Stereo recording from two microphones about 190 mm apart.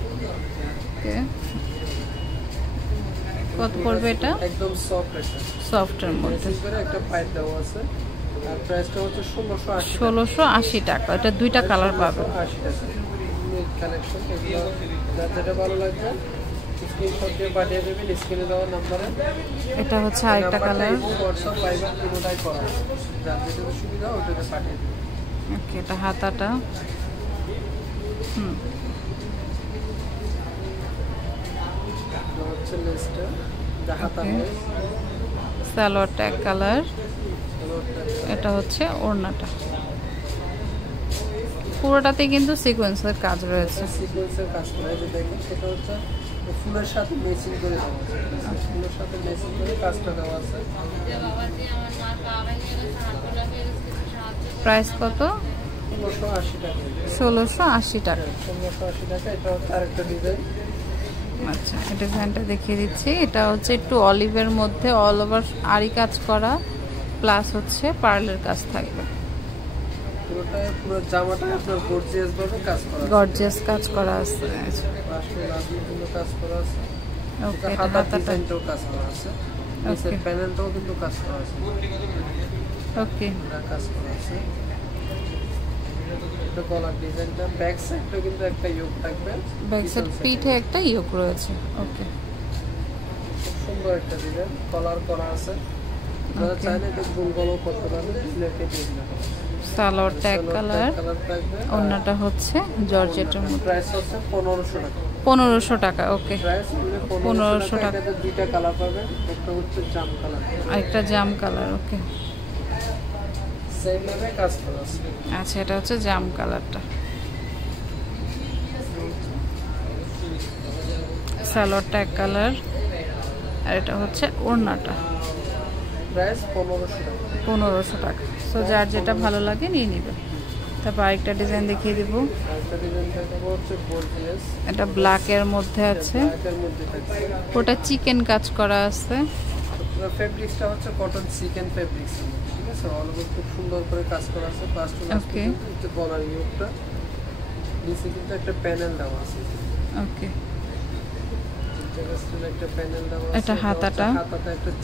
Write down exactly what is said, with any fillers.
ওকে কত পড়বে এটা একদম সফট এটা সফটের মধ্যে করে একটা পাইপ দেওয়া আছে আর প্রাইসটা হচ্ছে ষোলোশো আশি টাকা এটা দুইটা কালার পাবে আশি টাকা এই কালেকশন এগুলো যেটা ভালো লাগবে স্ক্রিনশট দিয়ে পাঠিয়ে দেবেন স্ক্রিনে দেওয়া নম্বরে এটা হচ্ছে আরেকটা কালার WhatsApp Viber দুটোই করা যার যেটা সুবিধা ওটাতে পাঠিয়ে দিন ওকে এটা হাতাটা হুম হচ্ছে লেসটা হাতা সালোয়ারটা এক কালার এটা হচ্ছে ওড়নাটা পুরোটাতে কিন্তু সিকোয়েন্সের কাজ রয়েছে সিকোয়েন্সের কাজ করা এই যে দেখেন এটা হচ্ছে ফুলের সাথে ম্যাচিং করে দেওয়া আছে ফুলের সাথে ম্যাচিং করে কাজটা দেওয়া আছে প্রাইস কত ষোলোশো আশি টাকা ষোলোশো আশি টাকা ষোলোশো আশি টাকা এটা হচ্ছে আরেকটা ডিজাইন আচ্ছা এই ডিজাইনটা দেখিয়ে দিচ্ছি এটা হচ্ছে একটু অলিভের মধ্যে অল ওভার আরি কাজ করা প্লাস হচ্ছে পার্লের কাজ থাকবে পুরোটা পুরো জামাটা আপনার গর্জিয়াস ভাবে কাজ করা আছে গর্জিয়াস কাজ করা আছে পাশে লাজমিগুলো কাজ করা আছে ওকে হাতার ডিজাইনটাও কাজ করা আছে ওকে প্যানেলটাও কিন্তু কাজ করা আছে ওকে কাজ করা আছে এটা গলার ডিজাইনটা ব্যাক সাইডটা কিন্তু একটা ইয়োক থাকবে ব্যাক সাইড পিঠে একটা ইয়োক রয়েছে ওকে খুব সুন্দর একটা ডিজাইন কলার করা আছে যারা চাইলে এটা গোল গোলও করতে পারবে লেখে দিয়ে দিতে পারবে সালোয়ার ট্যাগ কালার ওন্নাটা হচ্ছে জর্জেটের মধ্যে প্রাইস হচ্ছে পনেরোশো টাকা পনেরোশো টাকা ওকে প্রাইস পনেরোশো টাকা এটাতে দুইটা কালার পাবেন একটা হচ্ছে জাম কালার আর একটা জাম কালার ওকে সেম ভাবে কাজ করা আছে আচ্ছা এটা হচ্ছে জাম কালারটা সালোয়ার ট্যাগ কালার আর এটা হচ্ছে ওড়নাটা প্রাইস পনেরোশো টাকা পনেরোশো টাকা সো যার যেটা ভালো লাগে নিয়ে নেবেন তারপর আরেকটা ডিজাইন দেখিয়ে দিব আরেকটা ডিজাইন দেখাবো হচ্ছে গর্জিয়াস এটা ব্ল্যাক এর মধ্যে আছে ব্ল্যাক এর মধ্যে থাকছে ওটা চিকেন কাজ করা আছে পুরো ফেব্রিক্সটা হচ্ছে কটন চিকেন ফেব্রিক্স ঠিক আছে অল ওভার খুব সুন্দর করে কাজ করা আছে ফার্স্ট ওকে এটা গলার ইয়োকটা নিচে কিন্তু একটা প্যানেল দেওয়া আছে ওকে এটা একটা প্যানেল দেওয়া আছে এটা হাতাটা হাতাটা একটা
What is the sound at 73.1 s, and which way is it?
A woman's voice, 20° right (ahead or behind).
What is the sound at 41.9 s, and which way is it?
Speech, 5° right (ahead or behind).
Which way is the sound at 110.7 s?
Centre (ahead or behind).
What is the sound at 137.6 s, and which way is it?
A woman's voice, centre (ahead or behind).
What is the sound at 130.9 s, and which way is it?
A woman's voice, 10° right (ahead or behind).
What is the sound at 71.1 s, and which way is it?
Speech, 5° right (ahead or behind).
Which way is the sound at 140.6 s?
5° right (ahead or behind).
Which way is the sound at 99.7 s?
10° left (ahead or behind).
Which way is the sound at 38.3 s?
5° right (ahead or behind).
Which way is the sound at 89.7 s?
25° right (ahead or behind).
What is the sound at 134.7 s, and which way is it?
Speech, 10° left (ahead or behind).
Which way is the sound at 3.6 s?
5° right (ahead or behind).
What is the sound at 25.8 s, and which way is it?
Speech, 5° right (ahead or behind).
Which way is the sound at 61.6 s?
10° left (ahead or behind).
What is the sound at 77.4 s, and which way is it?
A woman's voice, 10° right (ahead or behind).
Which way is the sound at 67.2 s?
10° left (ahead or behind).